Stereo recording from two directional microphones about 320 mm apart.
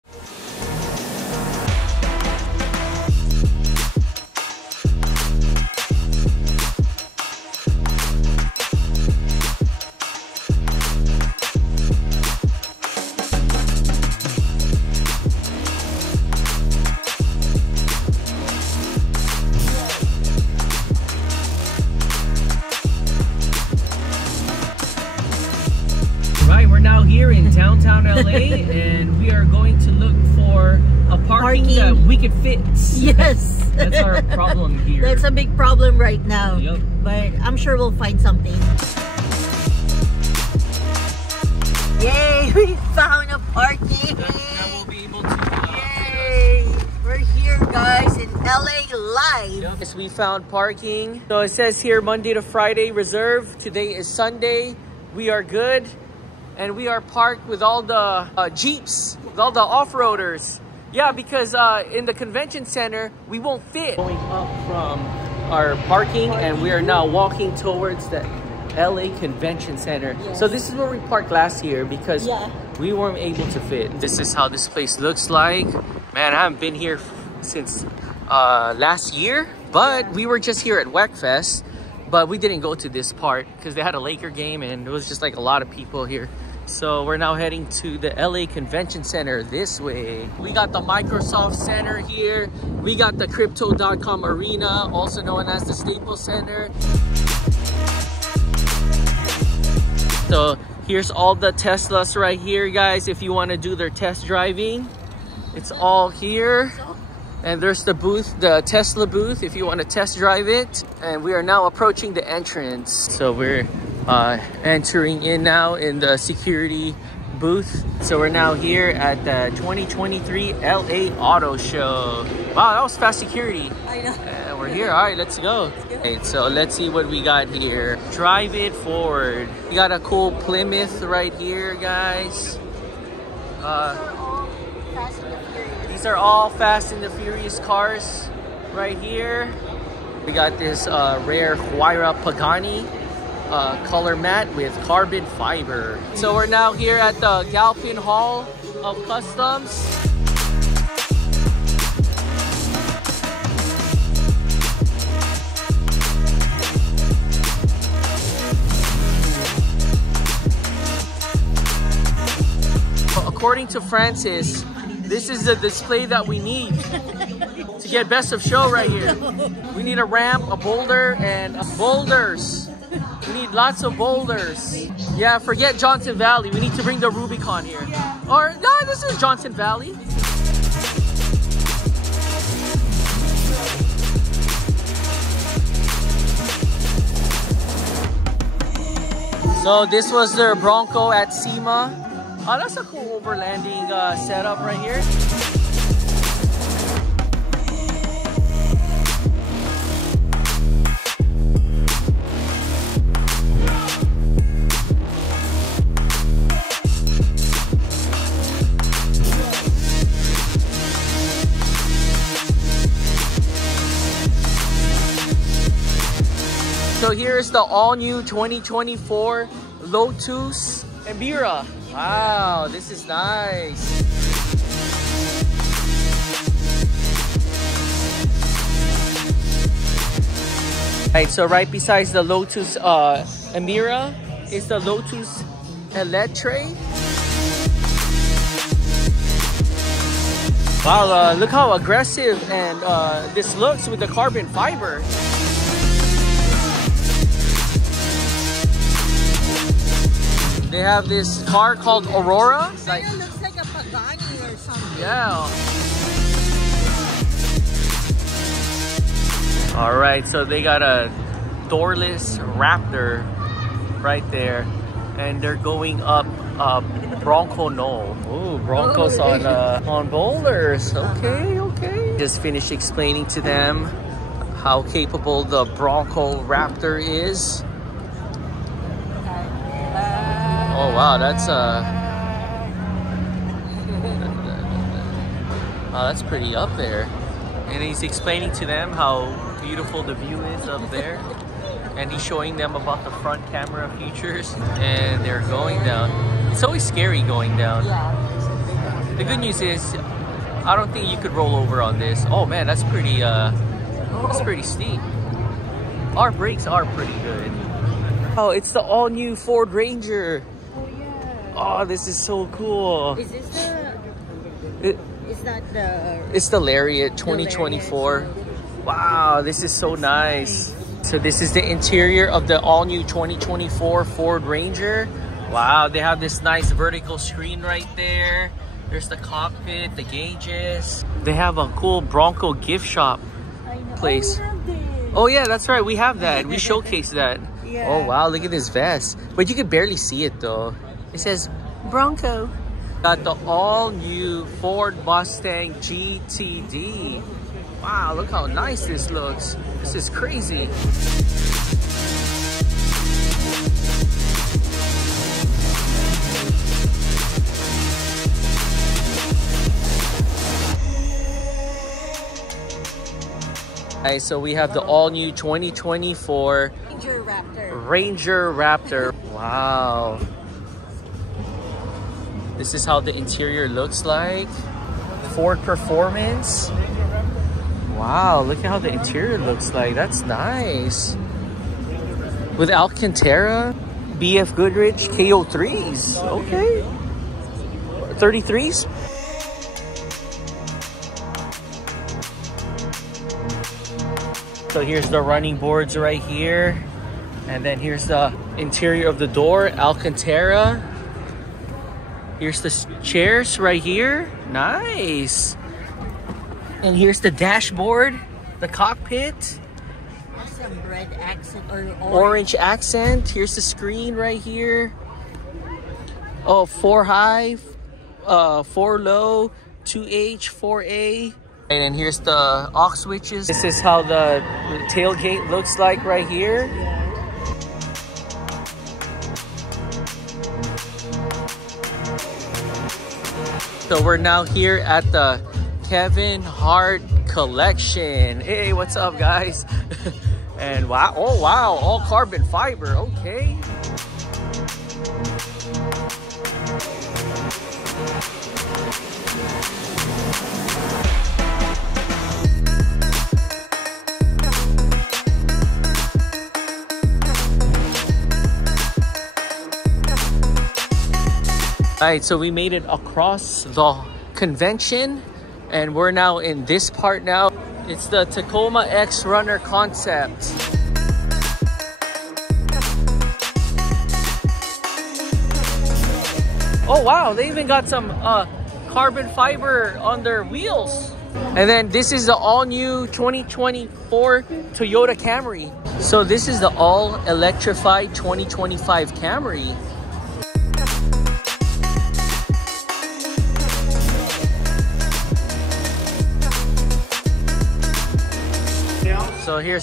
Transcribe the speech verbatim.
Here in downtown L A, and we are going to look for a parking, parking that we could fit. Yes, that's our problem here. That's a big problem right now. Yep. But I'm sure we'll find something. Yay! We found a parking. That, that will be able to. Uh, Yay! We're here, guys, in L A live. Yep. Yes, we found parking. So it says here Monday to Friday reserved. Today is Sunday. We are good. And we are parked with all the uh, Jeeps, with all the off-roaders. Yeah, because uh, in the convention center, we won't fit. Going up from our parking, and we are now walking towards the L A Convention Center. Yes. So this is where we parked last year because yeah. we weren't able to fit. This is how this place looks like. Man, I haven't been here since uh, last year, but yeah. we were just here at WECFest. But we didn't go to this part because they had a Laker game and it was just like a lot of people here. So we're now heading to the L A Convention Center this way. We got the Microsoft Center here. We got the Crypto dot com Arena, also known as the Staples Center. So here's all the Teslas right here, guys, if you want to do their test driving. It's all here. And there's the booth, the Tesla booth, if you want to test drive it. And we are now approaching the entrance. So we're uh, entering in now in the security booth. So we're now here at the twenty twenty-three L A Auto Show. Wow, that was fast security. I know. And we're here. All right, let's go. Let's go. Okay, so let's see what we got here. Drive it forward. We got a cool Plymouth right here, guys. Uh, These are all Fast and the Furious cars right here. We got this uh, rare Huayra Pagani uh, color matte with carbon fiber. So we're now here at the Galpin Hall of Customs. According to Francis, this is the display that we need to get best of show right here. We need a ramp, a boulder, and boulders. We need lots of boulders. Yeah, forget Johnson Valley. We need to bring the Rubicon here. Or, no, this is Johnson Valley. So this was their Bronco at SEMA. Oh, that's a cool overlanding uh, setup right here. So here's the all-new twenty twenty-four Lotus Emira. Wow, this is nice. Right, so right beside the Lotus uh, Emira is the Lotus Eletre. Wow, uh, look how aggressive and uh, this looks with the carbon fiber. They have this car called Aurora. Like, Pagani or something. Yeah. All right, so they got a doorless Raptor right there, and they're going up uh, Bronco Knoll. Ooh, Broncos oh, on uh, on boulders. Okay, okay. Just finished explaining to them how capable the Bronco Raptor is. Oh wow, that's uh, oh, that's pretty up there. And he's explaining to them how beautiful the view is up there. And he's showing them about the front camera features. And they're going down. It's always scary going down. Yeah. The good news is, I don't think you could roll over on this. Oh man, that's pretty, uh, that's pretty steep. Our brakes are pretty good. Oh, it's the all-new Ford Ranger. Oh yeah. Oh, this is so cool. Is this the... It, It's not the... It's the Lariat twenty twenty-four. Wow, this is so nice. So this is the interior of the all-new twenty twenty-four Ford Ranger. Wow, they have this nice vertical screen right there. There's the cockpit, the gauges. They have a cool Bronco gift shop place. Oh, yeah, that's right. We have that. We showcased that. Yeah. Oh, wow, look at this vest. But you can barely see it, though. It says Bronco. Got the all-new Ford Mustang G T D. Wow, look how nice this looks. This is crazy. Alright, so we have the all-new twenty twenty-four Ranger Raptor. Ranger Raptor. Wow. This is how the interior looks like. Ford Performance. Wow, look at how the interior looks like. That's nice. With Alcantara, B F Goodrich K O threes. Okay. thirty-threes. So here's the running boards right here. And then here's the interior of the door, Alcantara. Here's the chairs right here. Nice. And here's the dashboard, the cockpit. Some red accent or orange. Orange accent. Here's the screen right here. Oh, four high, uh, four low, two H, four A. And then here's the aux switches. This is how the tailgate looks like right here. So we're now here at the Kevin Hart collection. Hey, what's up, guys? And wow, oh wow, all carbon fiber, okay. All right, so we made it across the convention and we're now in this part now. It's the Tacoma X Runner concept. Oh wow, they even got some uh, carbon fiber on their wheels. And then this is the all-new twenty twenty-four Toyota Camry. So this is the all-electrified twenty twenty-five Camry. So here's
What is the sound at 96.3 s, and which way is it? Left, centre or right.
Speech, centre.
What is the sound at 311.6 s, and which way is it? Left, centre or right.
Speech, centre.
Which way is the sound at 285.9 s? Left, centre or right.
Centre.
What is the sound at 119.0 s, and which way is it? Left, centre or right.
Speech, centre.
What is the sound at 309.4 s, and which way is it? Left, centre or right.
Speech, centre.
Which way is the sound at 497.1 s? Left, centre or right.
Centre.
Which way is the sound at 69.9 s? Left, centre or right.
Centre.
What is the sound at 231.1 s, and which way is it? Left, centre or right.
Speech, centre.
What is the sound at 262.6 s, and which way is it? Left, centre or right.
Speech, centre.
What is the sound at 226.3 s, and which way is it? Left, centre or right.
Music, centre.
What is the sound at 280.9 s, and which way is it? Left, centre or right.
Speech, centre.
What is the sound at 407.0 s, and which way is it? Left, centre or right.
Speech, centre.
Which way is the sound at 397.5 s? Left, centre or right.
Centre.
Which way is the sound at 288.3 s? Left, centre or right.
Centre.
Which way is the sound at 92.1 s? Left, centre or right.
Centre.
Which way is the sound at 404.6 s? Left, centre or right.
Centre.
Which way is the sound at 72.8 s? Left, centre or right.
Centre.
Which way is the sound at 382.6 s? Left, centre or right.
Centre.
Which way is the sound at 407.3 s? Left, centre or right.
Centre.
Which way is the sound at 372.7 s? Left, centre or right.
Centre.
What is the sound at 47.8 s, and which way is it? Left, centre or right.
Wind noise, centre.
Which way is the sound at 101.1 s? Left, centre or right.
Centre.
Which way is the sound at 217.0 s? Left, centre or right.
Centre.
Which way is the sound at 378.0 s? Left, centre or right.
Centre.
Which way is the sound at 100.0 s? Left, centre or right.
Centre.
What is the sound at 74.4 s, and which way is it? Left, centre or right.
Speech, centre.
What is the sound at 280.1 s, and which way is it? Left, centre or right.
Music, centre.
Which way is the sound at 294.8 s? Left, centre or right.
Centre.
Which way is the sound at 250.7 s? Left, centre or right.
Centre.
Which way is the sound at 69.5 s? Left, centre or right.
Centre.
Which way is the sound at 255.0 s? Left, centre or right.
Centre.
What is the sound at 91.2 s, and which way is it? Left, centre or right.
Speech, left.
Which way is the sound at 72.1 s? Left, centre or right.
Centre.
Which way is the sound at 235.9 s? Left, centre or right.
Centre.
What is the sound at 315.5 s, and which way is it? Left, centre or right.
Speech, left.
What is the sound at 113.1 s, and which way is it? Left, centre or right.
Speech, centre.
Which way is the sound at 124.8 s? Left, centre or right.
Centre.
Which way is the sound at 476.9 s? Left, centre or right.
Centre.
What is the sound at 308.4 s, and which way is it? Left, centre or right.
Speech, centre.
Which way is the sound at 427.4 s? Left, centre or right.
Centre.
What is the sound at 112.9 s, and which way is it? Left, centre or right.
Speech, left.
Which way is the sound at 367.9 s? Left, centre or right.
Centre.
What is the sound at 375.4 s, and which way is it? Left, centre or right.
Speech, centre.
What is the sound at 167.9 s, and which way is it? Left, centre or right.
Speech, centre.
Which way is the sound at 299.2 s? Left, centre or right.
Centre.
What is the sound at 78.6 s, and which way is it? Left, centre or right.
Speech, centre.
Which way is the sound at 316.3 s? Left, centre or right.
Centre.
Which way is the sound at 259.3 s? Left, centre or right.
Centre.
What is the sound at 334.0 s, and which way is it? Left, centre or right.
Speech, centre.